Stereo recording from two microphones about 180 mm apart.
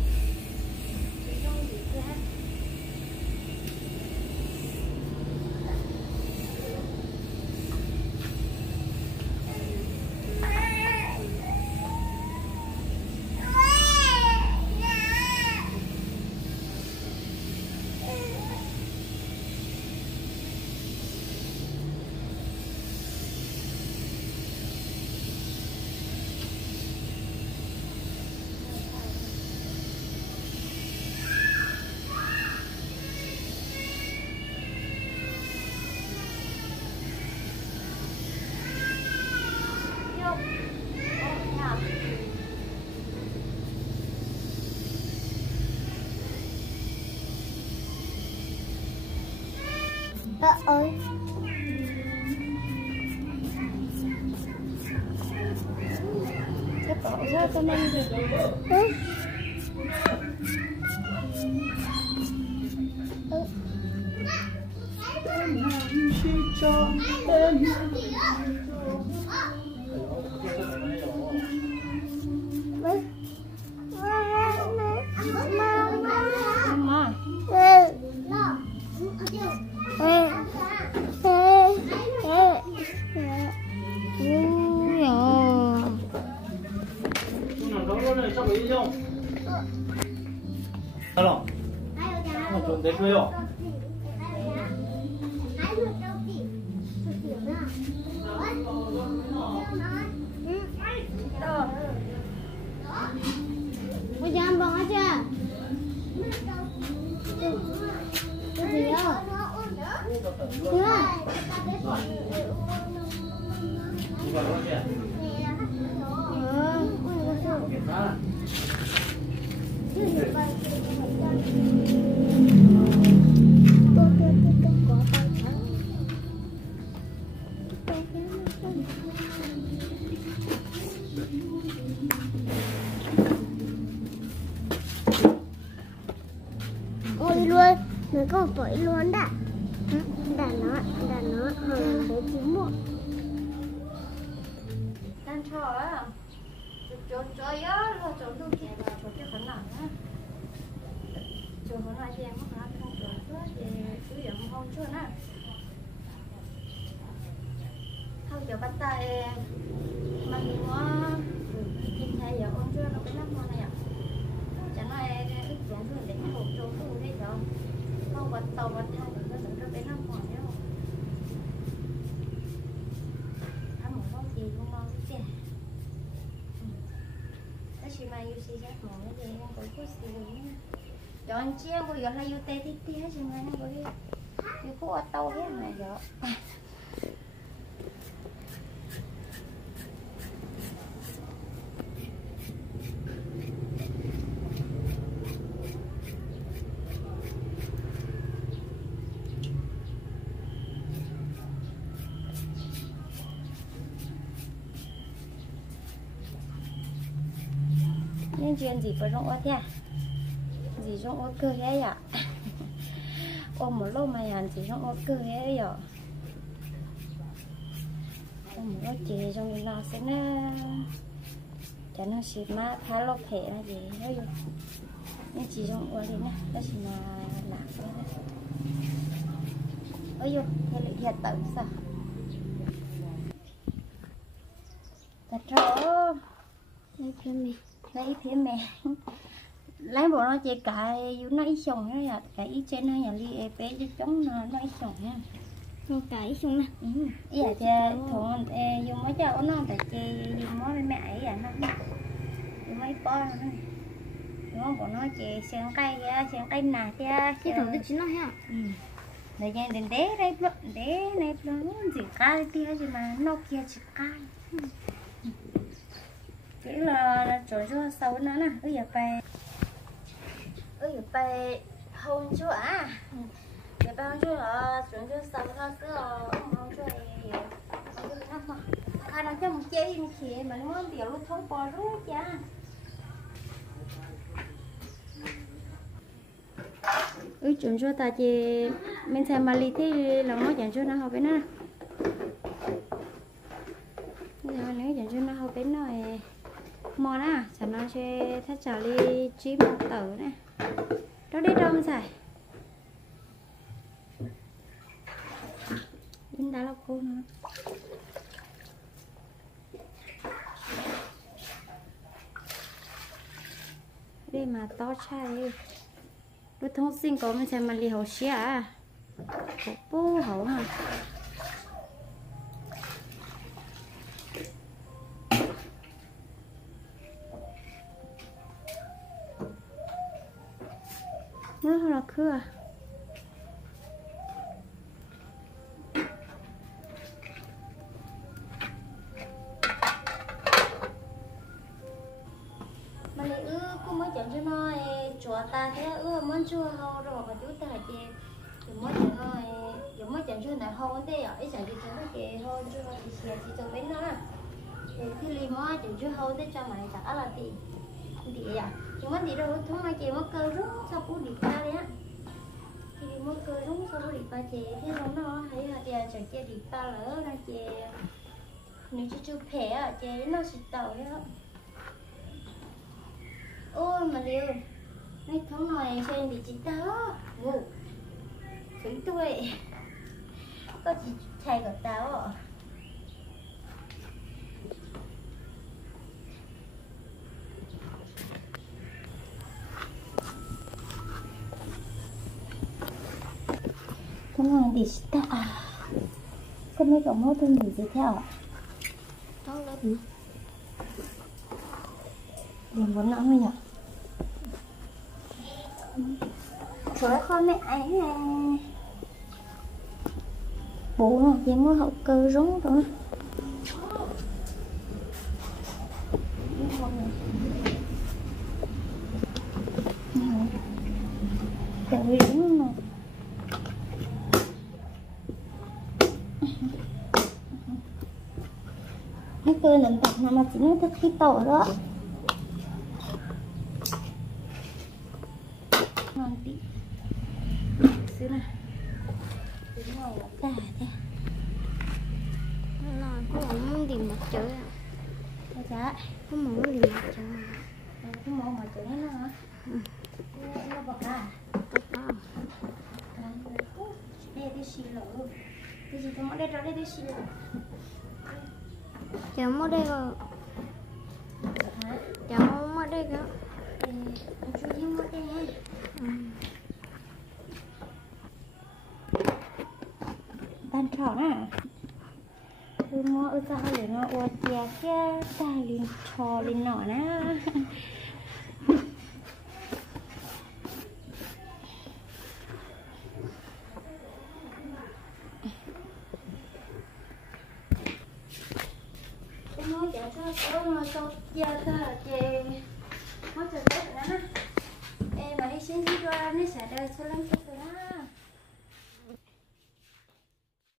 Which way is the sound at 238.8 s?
10° right (ahead or behind).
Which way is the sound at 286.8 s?
5° right (ahead or behind).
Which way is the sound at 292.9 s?
Centre (ahead or behind).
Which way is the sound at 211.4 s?
25° right (ahead or behind).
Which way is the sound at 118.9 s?
35° left (ahead or behind).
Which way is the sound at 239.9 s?
20° right (ahead or behind).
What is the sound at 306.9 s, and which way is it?
Speech, 5° right (ahead or behind).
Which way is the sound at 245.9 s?
35° left (ahead or behind).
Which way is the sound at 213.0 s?
25° right (ahead or behind).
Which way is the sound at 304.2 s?
25° left (ahead or behind).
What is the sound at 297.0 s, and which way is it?
Speech, 5° right (ahead or behind).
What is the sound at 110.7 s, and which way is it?
Children playing, 25° left (ahead or behind).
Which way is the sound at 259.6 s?
40° right (ahead or behind).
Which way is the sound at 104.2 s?
25° left (ahead or behind).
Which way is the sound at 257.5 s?
25° left (ahead or behind).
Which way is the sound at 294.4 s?
Centre (ahead or behind).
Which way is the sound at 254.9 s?
40° right (ahead or behind).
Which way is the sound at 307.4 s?
5° right (ahead or behind).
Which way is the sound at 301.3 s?
Centre (ahead or behind).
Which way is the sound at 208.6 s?
25° right (ahead or behind).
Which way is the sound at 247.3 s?
30° right (ahead or behind).